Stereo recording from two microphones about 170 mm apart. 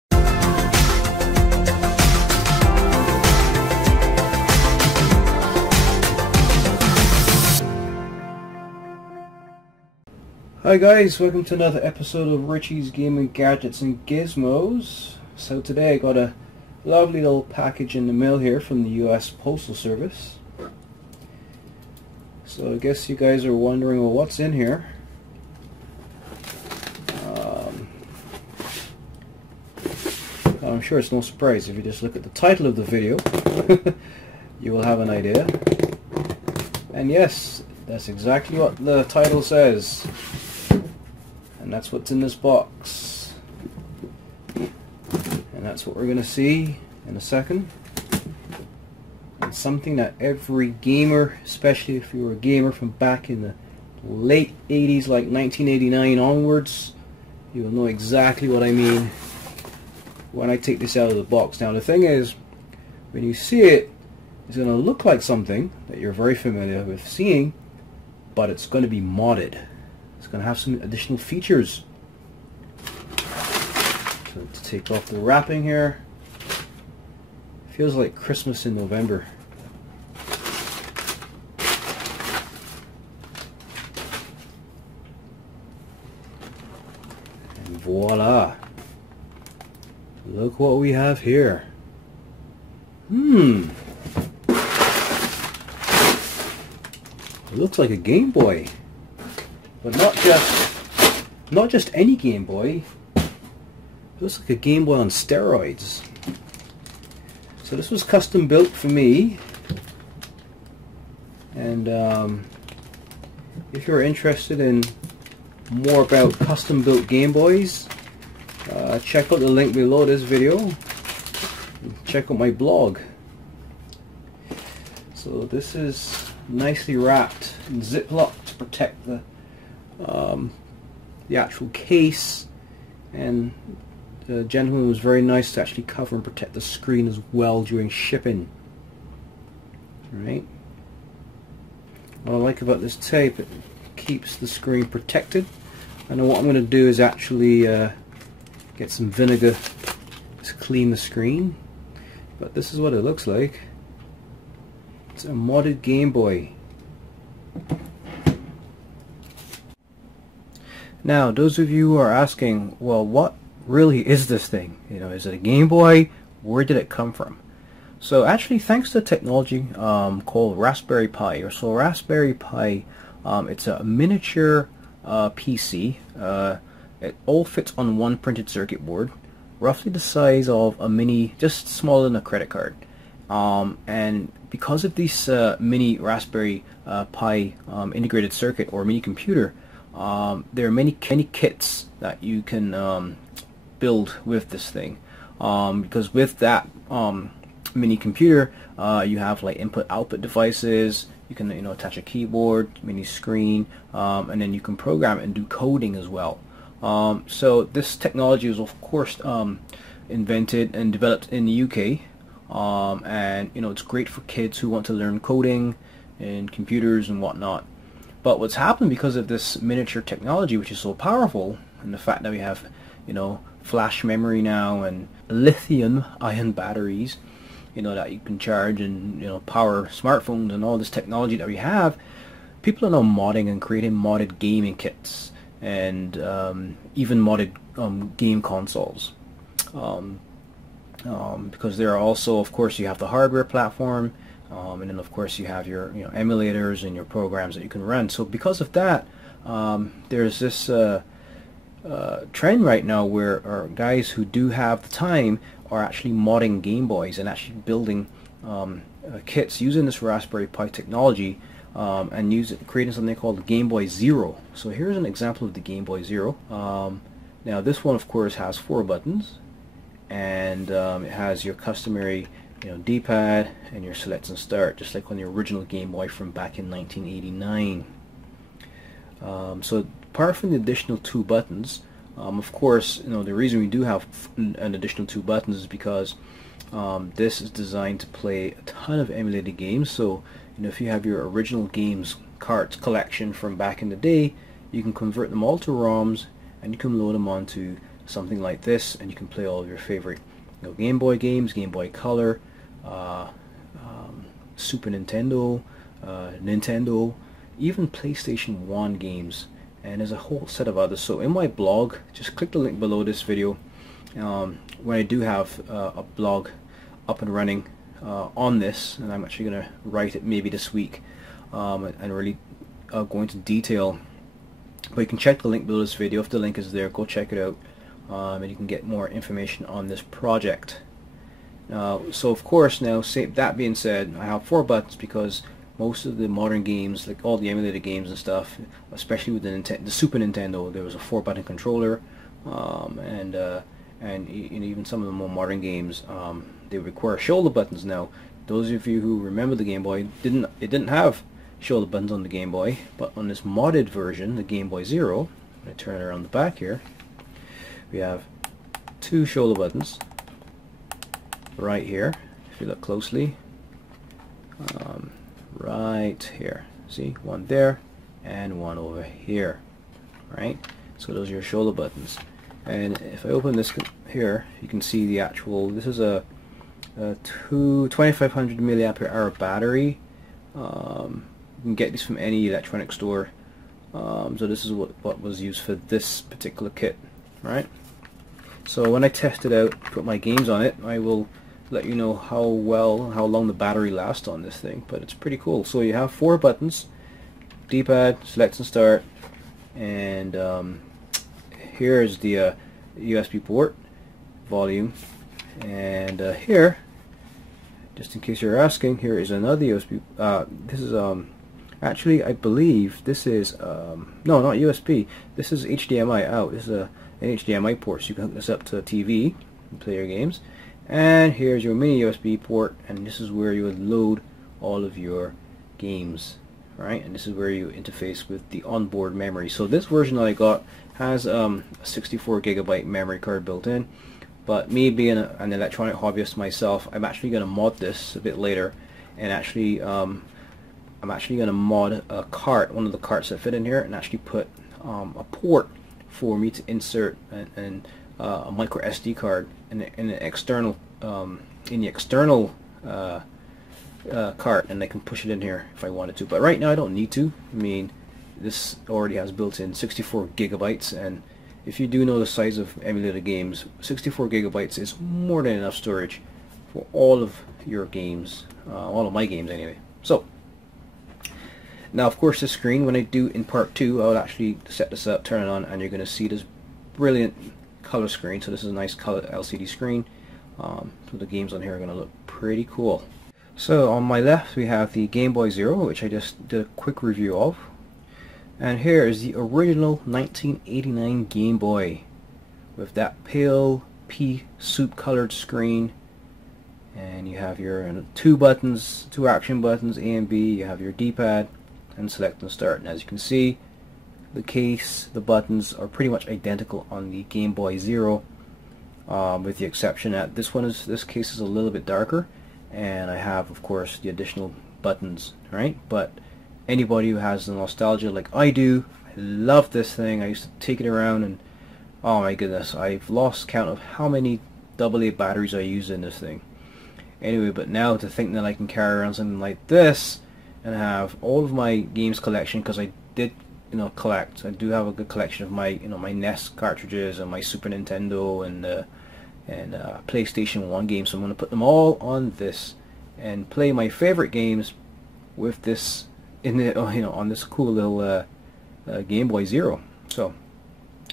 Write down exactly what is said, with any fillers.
Hi guys, welcome to another episode of Richie's Gaming Gadgets and Gizmos. So today I got a lovely little package in the mail here from the U S Postal Service. So I guess you guys are wondering, well, what's in here? Um, I'm sure it's no surprise if you just look at the title of the video. You will have an idea. And yes, that's exactly what the title says. And that's what's in this box. And that's what we're going to see in a second. And something that every gamer, especially if you were a gamer from back in the late eighties, like nineteen eighty-nine onwards, you will know exactly what I mean when I take this out of the box. Now the thing is, when you see it, it's going to look like something that you're very familiar with seeing, but it's going to be modded. It's going to have some additional features. So to take off the wrapping here, feels like Christmas in November. And voila! Look what we have here. Hmm. It looks like a Game Boy. But not just not just any Game Boy. It looks like a Game Boy on steroids. So this was custom built for me. And um, if you're interested in more about custom built Game Boys, uh, check out the link below this video. Check out my blog. So this is nicely wrapped in Ziploc to protect the Um, the actual case, and the gentleman was very nice to actually cover and protect the screen as well during shipping. Right. What I like about this tape, it keeps the screen protected. And what I'm going to do is actually uh, get some vinegar to clean the screen. But this is what it looks like. It's a modded Game Boy. Now, those of you who are asking, well, what really is this thing? You know, is it a Game Boy? Where did it come from? So actually, thanks to technology um, called Raspberry Pi, or so Raspberry Pi, um, it's a miniature uh, P C. Uh, it all fits on one printed circuit board, roughly the size of a mini, just smaller than a credit card. Um, and because of this uh, mini Raspberry uh, Pi um, integrated circuit or mini computer, Um, there are many, many kits that you can um, build with this thing, um, because with that um, mini computer, uh, you have like input-output devices. You can, you know, attach a keyboard, mini screen, um, and then you can program and do coding as well. Um, so this technology was, of course, um, invented and developed in the U K, um, and you know, it's great for kids who want to learn coding and computers and whatnot. But what's happened because of this miniature technology, which is so powerful, and the fact that we have, you know, flash memory now and lithium-ion batteries, you know, that you can charge and, you know, power smartphones and all this technology that we have, people are now modding and creating modded gaming kits and um, even modded um, game consoles. Um, um, because there are also, of course, you have the hardware platform. Um, and then of course you have your you know emulators and your programs that you can run. So because of that, um, there's this uh, uh, trend right now where our guys who do have the time are actually modding Game Boys and actually building um, uh, kits using this Raspberry Pi technology, um, and use it, creating something called the Game Boy Zero. So here's an example of the Game Boy Zero. Um, now this one of course has four buttons, and um, it has your customary you know, D-pad and your select and start, just like on the original Game Boy from back in nineteen eighty-nine. Um, so apart from the additional two buttons, um, of course, you know, the reason we do have an additional two buttons is because um, this is designed to play a ton of emulated games. So, you know, if you have your original games cards collection from back in the day, you can convert them all to ROMs, and you can load them onto something like this, and you can play all of your favorite, you know, Game Boy games, Game Boy Color, uh, um, Super Nintendo, uh, Nintendo, even PlayStation one games, and there's a whole set of others. So in my blog, just click the link below this video. Um, when I do have uh, a blog up and running uh, on this, and I'm actually going to write it maybe this week, um, and really uh, go into detail. But you can check the link below this video. If the link is there, go check it out, um, and you can get more information on this project. Uh, so of course, now say, that being said, I have four buttons because most of the modern games, like all the emulated games and stuff, especially with the, Nintendo, the Super Nintendo, there was a four-button controller, um, and uh, and you know, even some of the more modern games, um, they require shoulder buttons now. Those of you who remember the Game Boy, didn't it didn't have shoulder buttons on the Game Boy, but on this modded version, the Game Boy Zero, I turn it around the back here, we have two shoulder buttons right here. If you look closely. Um, right here, see, one there and one over here, right? So those are your shoulder buttons. And if I open this here, you can see the actual, this is a, a two, twenty-five hundred milliampere hour battery. Um, you can get these from any electronic store. Um, so this is what, what was used for this particular kit, right? So when I test it out, put my games on it, I will let you know how well, how long the battery lasts on this thing, but it's pretty cool. So you have four buttons, D-pad, select and start, and um, here is the uh, U S B port, volume, and uh, here, just in case you're asking, here is another U S B. Uh, this is um, actually, I believe this is um, no, not U S B. This is H D M I out. This is a an H D M I port, so you can hook this up to a T V and play your games. And here's your mini U S B port, and this is where you would load all of your games, right? And this is where you interface with the onboard memory. So this version that I got has um, a sixty-four gigabyte memory card built in, but me being a, an electronic hobbyist myself, I'm actually going to mod this a bit later, and actually um, I'm actually going to mod a cart, one of the carts that fit in here, and actually put um, a port for me to insert and, and uh, a micro S D card in, in an external um, in the external uh, uh, cart, and I can push it in here if I wanted to. But right now I don't need to. I mean, this already has built-in sixty-four gigabytes, and if you do know the size of emulated games, sixty-four gigabytes is more than enough storage for all of your games, uh, all of my games anyway. So now, of course, this screen, when I do in part two, I will actually set this up, turn it on, and you're going to see this brilliant color screen. So this is a nice color L C D screen. Um, so the games on here are going to look pretty cool. So on my left we have the Game Boy Zero, which I just did a quick review of. And here is the original nineteen eighty-nine Game Boy with that pale pea soup colored screen. And you have your uh, two buttons, two action buttons, A and B. You have your D-pad and select and start. And as you can see, the case, the buttons are pretty much identical on the Game Boy Zero, um, with the exception that this one is this case is a little bit darker, and I have, of course, the additional buttons, right? But anybody who has the nostalgia like I do, I love this thing. I used to take it around, and oh my goodness, I've lost count of how many double A batteries I used in this thing. Anyway, but now to think that I can carry around something like this and have all of my games collection, because I did, you know, collect. I do have a good collection of my, you know, my N E S cartridges and my Super Nintendo and uh, and uh, PlayStation one games. So I'm going to put them all on this and play my favorite games with this in the, you know, on this cool little uh, uh, Game Boy Zero. So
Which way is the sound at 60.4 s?
55° left (ahead or behind).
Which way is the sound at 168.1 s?
5° left (ahead or behind).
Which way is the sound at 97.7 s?
60° left (ahead or behind).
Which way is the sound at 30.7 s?
55° left (ahead or behind).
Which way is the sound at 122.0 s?
60° left (ahead or behind).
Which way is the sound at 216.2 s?
Centre (ahead or behind).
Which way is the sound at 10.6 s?
65° left (ahead or behind).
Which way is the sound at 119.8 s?
60° left (ahead or behind).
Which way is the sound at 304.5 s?
5° left (ahead or behind).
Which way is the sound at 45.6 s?
55° left (ahead or behind).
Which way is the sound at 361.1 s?
5° left (ahead or behind).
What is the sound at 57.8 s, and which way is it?
Speech, 60° left (ahead or behind).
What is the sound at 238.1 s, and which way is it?
Speech, 15° left (ahead or behind).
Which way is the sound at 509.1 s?
10° left (ahead or behind).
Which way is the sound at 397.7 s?
5° left (ahead or behind).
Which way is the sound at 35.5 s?
5° left (ahead or behind).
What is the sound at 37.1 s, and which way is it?
Speech, 55° left (ahead or behind).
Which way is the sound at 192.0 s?
5° left (ahead or behind).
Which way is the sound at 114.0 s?
55° left (ahead or behind).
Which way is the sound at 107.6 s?
55° left (ahead or behind).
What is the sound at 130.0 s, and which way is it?
Speech, 60° left (ahead or behind).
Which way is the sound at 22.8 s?
55° left (ahead or behind).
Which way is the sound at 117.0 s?
60° left (ahead or behind).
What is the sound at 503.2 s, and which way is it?
Speech, centre (ahead or behind).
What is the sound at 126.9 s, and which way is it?
Speech, 55° left (ahead or behind).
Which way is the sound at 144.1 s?
60° left (ahead or behind).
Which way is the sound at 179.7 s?
15° left (ahead or behind).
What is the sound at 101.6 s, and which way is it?
Speech, 60° left (ahead or behind).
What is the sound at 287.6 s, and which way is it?
Speech, 5° left (ahead or behind).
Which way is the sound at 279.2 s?
5° left (ahead or behind).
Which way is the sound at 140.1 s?
65° left (ahead or behind).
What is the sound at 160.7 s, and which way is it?
Speech, 5° left (ahead or behind).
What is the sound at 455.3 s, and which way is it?
Speech, 5° left (ahead or behind).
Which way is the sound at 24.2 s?
55° left (ahead or behind).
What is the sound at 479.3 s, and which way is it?
Speech, 5° left (ahead or behind).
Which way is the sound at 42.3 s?
50° left (ahead or behind).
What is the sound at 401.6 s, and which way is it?
Speech, 5° left (ahead or behind).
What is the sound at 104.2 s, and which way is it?
Speech, 60° left (ahead or behind).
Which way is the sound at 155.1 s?
65° left (ahead or behind).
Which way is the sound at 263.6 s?
5° left (ahead or behind).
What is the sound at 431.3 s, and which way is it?
Speech, centre (ahead or behind).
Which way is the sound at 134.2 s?
60° left (ahead or behind).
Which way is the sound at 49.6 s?
55° left (ahead or behind).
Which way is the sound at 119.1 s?
60° left (ahead or behind).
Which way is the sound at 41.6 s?
55° left (ahead or behind).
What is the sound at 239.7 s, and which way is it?
Speech, centre (ahead or behind).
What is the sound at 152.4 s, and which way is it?
Speech, 65° left (ahead or behind).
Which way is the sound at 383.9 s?
5° left (ahead or behind).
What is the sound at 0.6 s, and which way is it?
Music, centre (ahead or behind).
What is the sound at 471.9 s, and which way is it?
Speech, 5° left (ahead or behind).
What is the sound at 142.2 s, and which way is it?
Speech, 65° left (ahead or behind).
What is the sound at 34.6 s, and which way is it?
Speech, 55° left (ahead or behind).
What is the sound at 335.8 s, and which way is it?
Speech, centre (ahead or behind).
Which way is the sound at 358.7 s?
5° left (ahead or behind).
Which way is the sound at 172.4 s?
15° left (ahead or behind).